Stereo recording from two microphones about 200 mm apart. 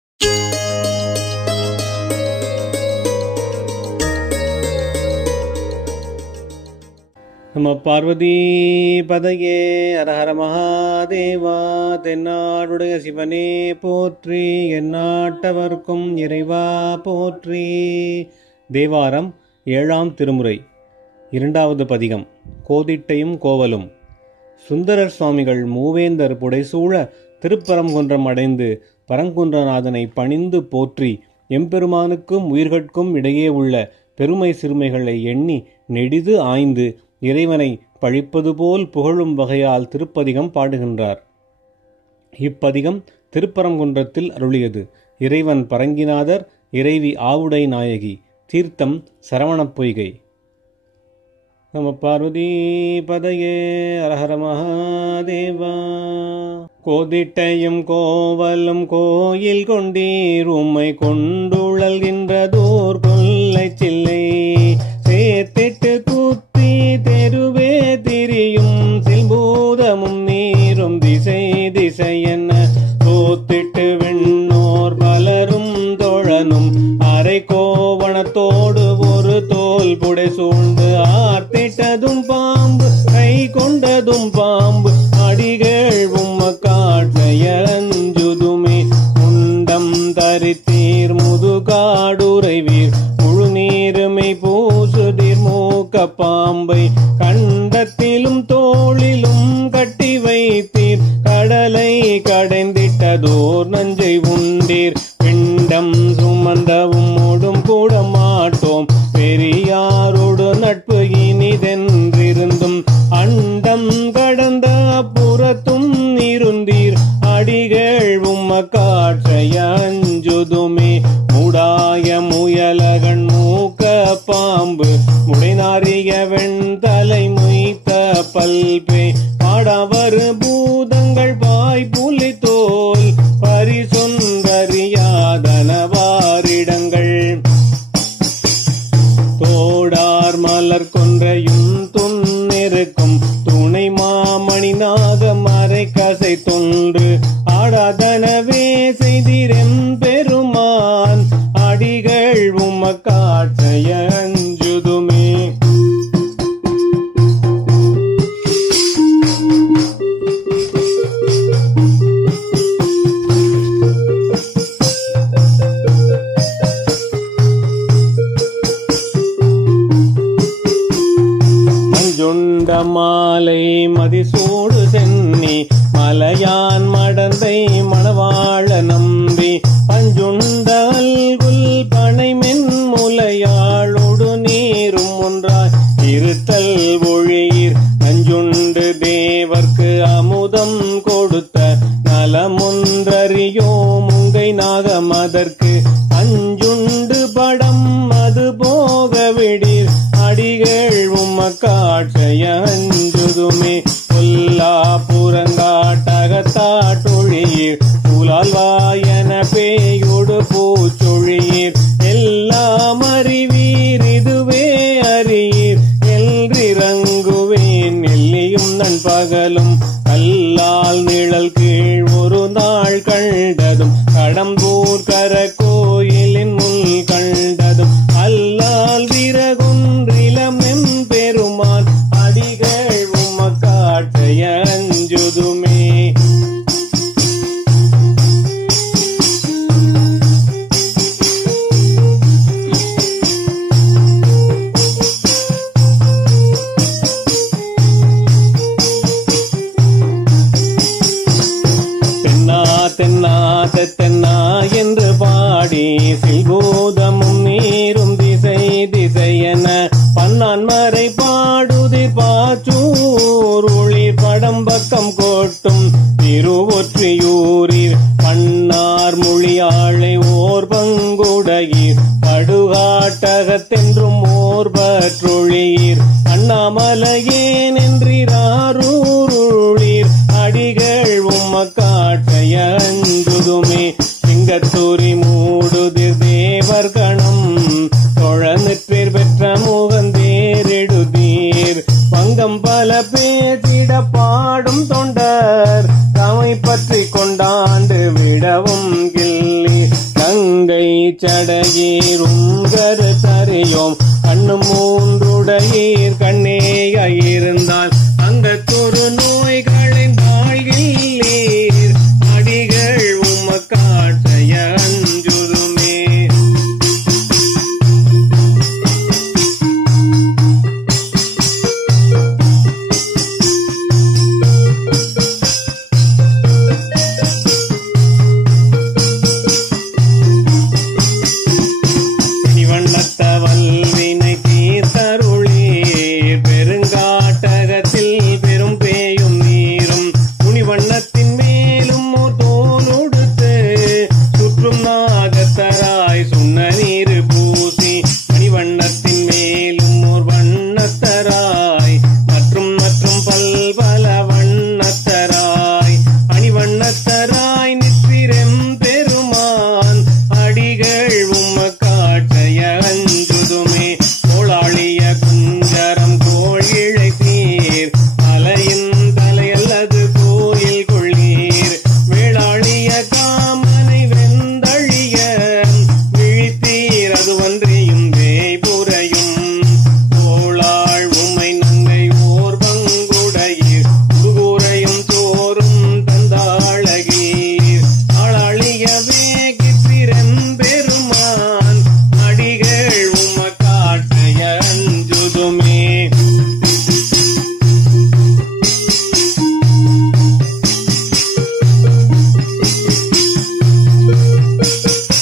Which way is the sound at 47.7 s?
35° right (ahead or behind).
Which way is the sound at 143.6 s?
40° right (ahead or behind).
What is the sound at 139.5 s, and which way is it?
Music, 35° right (ahead or behind).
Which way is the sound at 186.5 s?
30° right (ahead or behind).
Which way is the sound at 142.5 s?
35° right (ahead or behind).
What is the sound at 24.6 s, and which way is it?
Speech, 35° right (ahead or behind).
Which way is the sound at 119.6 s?
30° right (ahead or behind).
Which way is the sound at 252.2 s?
35° right (ahead or behind).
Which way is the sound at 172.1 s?
20° right (ahead or behind).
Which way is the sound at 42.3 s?
35° right (ahead or behind).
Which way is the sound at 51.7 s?
35° right (ahead or behind).